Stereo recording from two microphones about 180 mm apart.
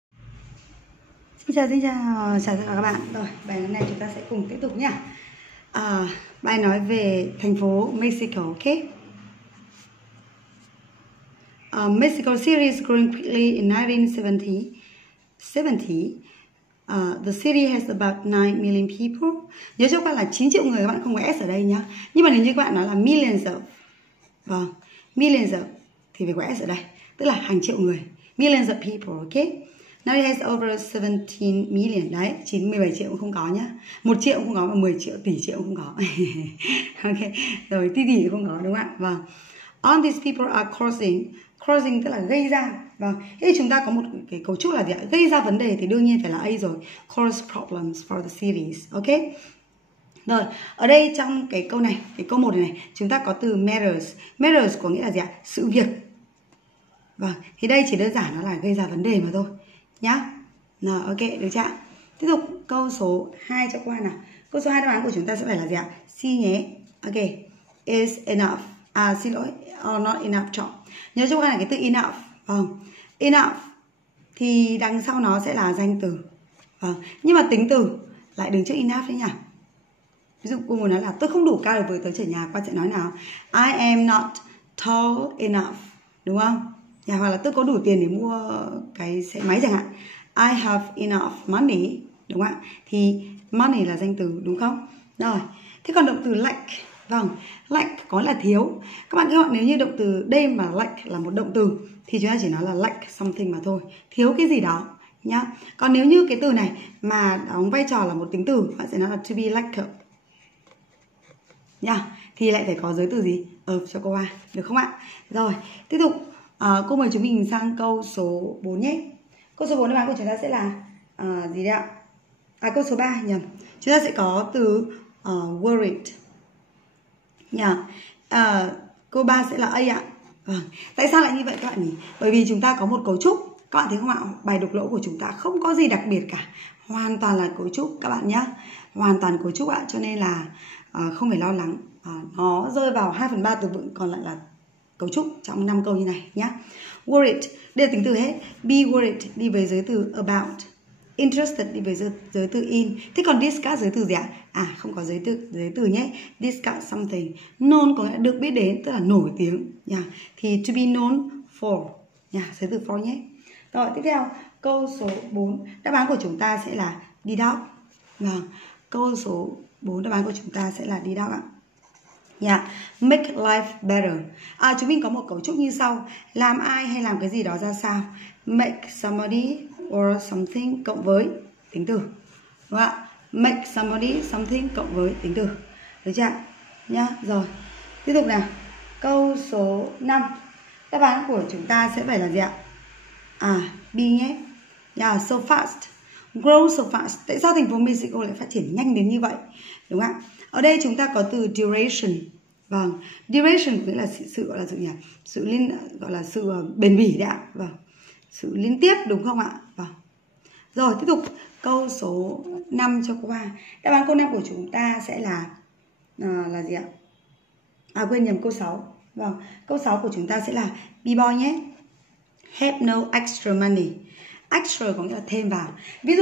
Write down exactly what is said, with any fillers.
Xin chào, xin chào, chào tất cả các bạn. Rồi, bài hôm nay chúng ta sẽ cùng tiếp tục nhá. À, bài nói về thành phố Mexico, ok? Uh, Mexico City is growing quickly. In nineteen seventy, uh, the city has about nine million people. Nhớ cho các bạn là chín triệu người, các bạn không có S ở đây nhá. Nhưng mà nếu như các bạn nói là millions of, vâng, millions of thì phải có S ở đây, tức là hàng triệu người, millions of people, ok? Now it has over seventeen million. Đấy, chín mươi bảy triệu cũng không có nhá. một triệu cũng không có, và mười triệu, tỷ triệu cũng không có. Ok, rồi tỷ tỷ cũng không có, đúng không ạ? Vâng. All these people are causing, causing tức là gây ra. Vâng, thế thì chúng ta có một cái cấu trúc là gì ạ? Gây ra vấn đề thì đương nhiên phải là A rồi. Cause problems for the cities, ok? Rồi, ở đây trong cái câu này, cái câu một này, này chúng ta có từ matters. Matters có nghĩa là gì ạ? Sự việc. Vâng, thì đây chỉ đơn giản nó là gây ra vấn đề mà thôi nhá. Nào, ok, được chưa ạ? Tiếp tục câu số hai cho qua nào. Câu số hai đáp án của chúng ta sẽ phải là gì ạ? C nhé. Ok. Is enough. À, xin lỗi, or not enough chọn. Nhớ cho qua là cái từ enough. Vâng. Enough thì đằng sau nó sẽ là danh từ. Vâng. Nhưng mà tính từ lại đứng trước enough đấy nhỉ? Ví dụ cô muốn nói là tôi không đủ cao để với tới trở nhà, qua sẽ nói nào? I am not tall enough. Đúng không? Nhà, hoặc là tôi có đủ tiền để mua cái xe máy chẳng hạn. I have enough money. Đúng không ạ? Thì money là danh từ, đúng không? Rồi. Thế còn động từ lack. Vâng, lack có là thiếu. Các bạn các bạn nếu như động từ đây mà lack là một động từ thì chúng ta chỉ nói là lack something mà thôi, thiếu cái gì đó nhá. Còn nếu như cái từ này mà đóng vai trò là một tính từ, bạn sẽ nói là to be lack nhá, thì lại phải có giới từ gì? Of cho câu A, được không ạ? Rồi, tiếp tục uh, cô mời chúng mình sang câu số bốn nhé. Câu số bốn đáp án của chúng ta sẽ là uh, gì đấy ạ? À, câu số ba nhầm. Chúng ta sẽ có từ uh, worried nhá. Uh, câu ba sẽ là A ạ. Vâng. Tại sao lại như vậy các bạn nhỉ? Bởi vì chúng ta có một cấu trúc. Các bạn thấy không ạ? Bài đục lỗ của chúng ta không có gì đặc biệt cả, hoàn toàn là cấu trúc các bạn nhé. Hoàn toàn cấu trúc ạ. Cho nên là uh, không phải lo lắng. uh, Nó rơi vào hai phần ba từ vựng, còn lại là cấu trúc trong năm câu như này nhé. Worried, đây là tính từ hết. Be worried đi với giới từ about. Interested đi với giới, giới từ in. Thế còn discuss giới từ gì ạ? À, không có giới từ, giới từ nhé. Discuss something. Known có nghĩa là được biết đến, tức là nổi tiếng nha. Thì to be known for nha, giới từ for nhé. Rồi, tiếp theo câu số bốn đáp án của chúng ta sẽ là đi đọc. Vâng, câu số bốn đáp án của chúng ta sẽ là đi đọc ạ. Yeah. Make life better. À, chúng mình có một cấu trúc như sau. Làm ai hay làm cái gì đó ra sao. Make somebody or something cộng với tính từ. Đúng không ạ? Make somebody something cộng với tính từ. Được chưa ạ? Nhá, rồi. Tiếp tục nào. Câu số năm. Đáp án của chúng ta sẽ phải là gì ạ? À, B nhé. Yeah, so fast. Grow so fast. Tại sao thành phố Mexico lại phát triển nhanh đến như vậy? Đúng không ạ? Ở đây chúng ta có từ duration. Vâng, duration nghĩa là sự, sự gọi là sự nhỉ? Sự liên gọi là sự bền bỉ đấy ạ. Vâng. Sự liên tiếp đúng không ạ? Vâng. Rồi, tiếp tục câu số năm cho qua. Đáp án câu năm của chúng ta sẽ là à, là gì ạ? À quên nhầm, câu sáu. Vâng, câu sáu của chúng ta sẽ là be boy nhé. Have no extra money. Extra có nghĩa là thêm vào. Ví dụ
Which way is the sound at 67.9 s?
45° right (ahead or behind).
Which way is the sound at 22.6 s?
40° right (ahead or behind).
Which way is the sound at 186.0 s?
50° right (ahead or behind).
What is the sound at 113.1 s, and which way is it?
Speech, 35° right (ahead or behind).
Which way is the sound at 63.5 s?
50° right (ahead or behind).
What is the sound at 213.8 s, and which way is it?
A woman's voice, 60° right (ahead or behind).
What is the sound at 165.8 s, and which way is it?
Speech, 50° right (ahead or behind).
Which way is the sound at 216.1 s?
50° right (ahead or behind).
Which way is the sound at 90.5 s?
40° right (ahead or behind).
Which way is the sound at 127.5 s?
40° right (ahead or behind).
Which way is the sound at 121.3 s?
55° right (ahead or behind).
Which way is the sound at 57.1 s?
45° right (ahead or behind).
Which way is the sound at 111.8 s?
35° right (ahead or behind).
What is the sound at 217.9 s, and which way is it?
Speech, 45° right (ahead or behind).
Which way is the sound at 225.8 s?
55° right (ahead or behind).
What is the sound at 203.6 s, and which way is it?
Speech, 45° right (ahead or behind).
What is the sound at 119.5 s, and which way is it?
A woman's voice, 55° right (ahead or behind).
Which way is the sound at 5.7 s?
45° right (ahead or behind).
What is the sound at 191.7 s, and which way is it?
Speech, 45° right (ahead or behind).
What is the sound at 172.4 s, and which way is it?
Speech, 45° right (ahead or behind).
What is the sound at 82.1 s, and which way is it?
A woman's voice, 30° right (ahead or behind).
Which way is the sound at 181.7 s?
45° right (ahead or behind).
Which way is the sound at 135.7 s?
35° right (ahead or behind).